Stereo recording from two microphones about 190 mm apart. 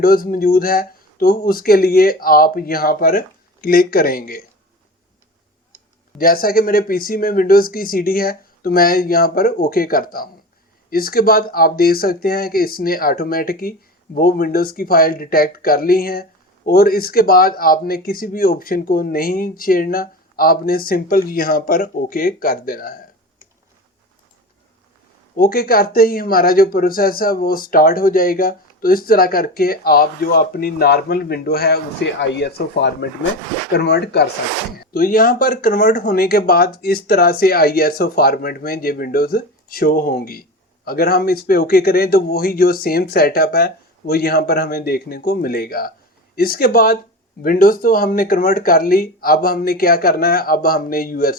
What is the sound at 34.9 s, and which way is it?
Speech, 50° left (ahead or behind).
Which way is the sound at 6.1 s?
50° left (ahead or behind).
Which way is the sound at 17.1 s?
50° left (ahead or behind).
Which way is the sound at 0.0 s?
50° left (ahead or behind).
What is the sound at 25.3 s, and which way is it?
Speech, 50° left (ahead or behind).